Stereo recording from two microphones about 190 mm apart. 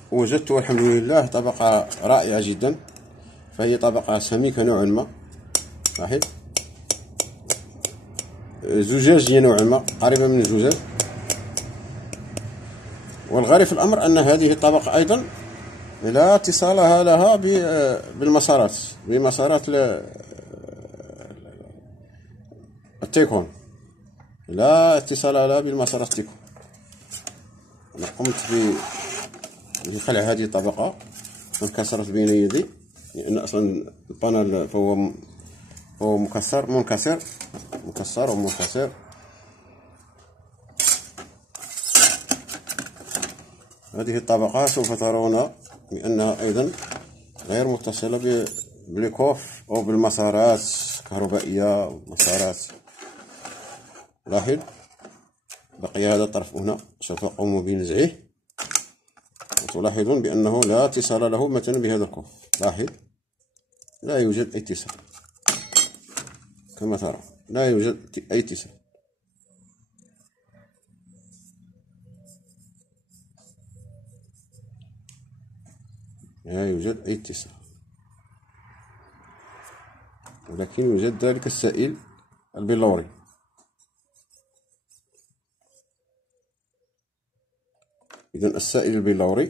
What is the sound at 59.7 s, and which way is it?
Speech, 25° left (ahead or behind).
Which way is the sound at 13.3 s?
25° left (ahead or behind).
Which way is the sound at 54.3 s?
25° left (ahead or behind).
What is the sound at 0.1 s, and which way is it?
A man's voice, 10° left (ahead or behind).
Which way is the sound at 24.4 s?
25° left (ahead or behind).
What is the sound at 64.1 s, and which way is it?
Speech, 25° left (ahead or behind).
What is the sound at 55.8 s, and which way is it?
Speech, 25° left (ahead or behind).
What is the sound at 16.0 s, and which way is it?
A man's voice, 20° left (ahead or behind).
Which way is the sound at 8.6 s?
25° left (ahead or behind).